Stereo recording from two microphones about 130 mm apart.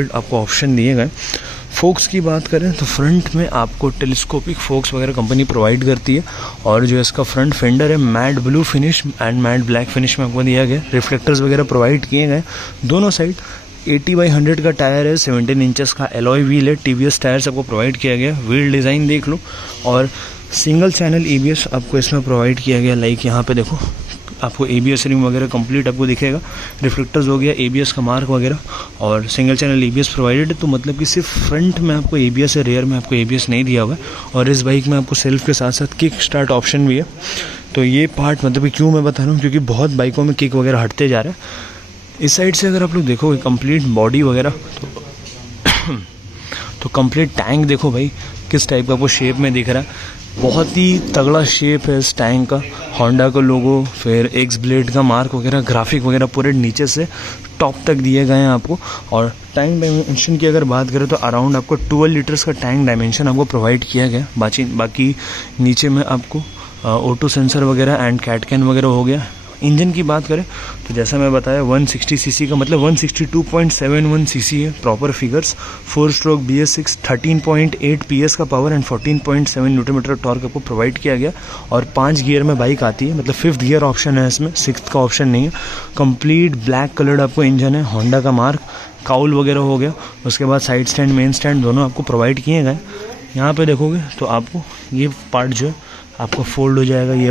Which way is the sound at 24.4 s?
5° left (ahead or behind).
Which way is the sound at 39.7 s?
65° right (ahead or behind).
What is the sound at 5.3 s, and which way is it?
Speech, 35° left (ahead or behind).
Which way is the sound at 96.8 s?
15° left (ahead or behind).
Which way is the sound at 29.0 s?
Centre (ahead or behind).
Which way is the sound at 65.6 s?
30° left (ahead or behind).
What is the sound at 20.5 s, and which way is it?
Speech, 20° left (ahead or behind).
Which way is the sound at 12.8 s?
40° left (ahead or behind).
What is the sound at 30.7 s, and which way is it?
Speech, 25° left (ahead or behind).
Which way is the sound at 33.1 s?
5° left (ahead or behind).